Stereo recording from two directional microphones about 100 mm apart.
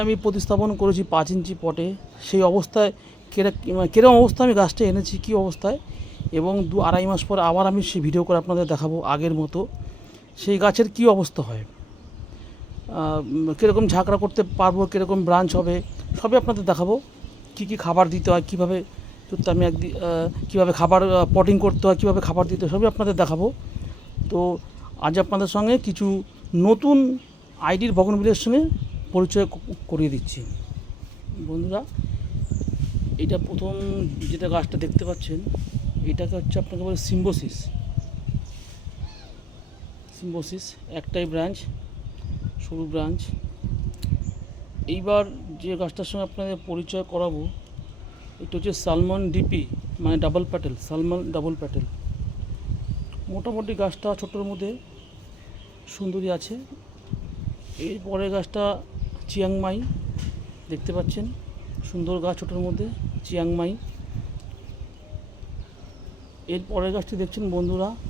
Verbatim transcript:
আমি প্রতিস্থাপন করেছি পাঁচ ইঞ্চি পটে, সেই অবস্থায় কিরকম অবস্থা আমি গাছটা এনেছি কী অবস্থায়, এবং দু আড়াই মাস পর আবার আমি সেই ভিডিও করে আপনাদের দেখাবো আগের মতো সেই গাছের কী অবস্থা হয়, কীরকম ঝাঁকড়া করতে পারবো, কীরকম ব্রাঞ্চ হবে, সবই আপনাদের দেখাবো। কী কী খাবার দিতে হয়, কীভাবে আমি একদিন কীভাবে খাবার পটিং করতে হয়, কীভাবে খাবার দিতে হয়, সবই আপনাদের দেখাবো। তো আজ আপনাদের সঙ্গে কিছু নতুন আইডির বগনভিলের সঙ্গে পরিচয় করিয়ে দিচ্ছি। বন্ধুরা, এটা প্রথম যেটা গাছটা দেখতে পাচ্ছেন, এটাকে হচ্ছে আপনাকে বলে সিম্বোসিস। সিম্বোসিস একটাই ব্রাঞ্চ, সরু ব্রাঞ্চ। এইবার যে গাছটার সঙ্গে আপনাদের পরিচয় করাবো, এটা হচ্ছে সালমন ডিপি, মানে double Patel, salmon double Patel. মোটামুটি গাছটা ছোটোর মধ্যে সুন্দরী আছে। এরপরে গাছটা চিয়াংমাই, দেখতে পাচ্ছেন সুন্দর গাছ ছোটোর মধ্যে, চিয়াংমাই। এর পরের গাছটি দেখছেন বন্ধুরা,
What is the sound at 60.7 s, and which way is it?
Speech, 20° right (ahead or behind).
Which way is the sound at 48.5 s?
5° right (ahead or behind).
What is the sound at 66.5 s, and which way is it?
Speech, 25° right (ahead or behind).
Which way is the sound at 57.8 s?
5° right (ahead or behind).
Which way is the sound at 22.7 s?
15° left (ahead or behind).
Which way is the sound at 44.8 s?
Centre (ahead or behind).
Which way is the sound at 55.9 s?
10° right (ahead or behind).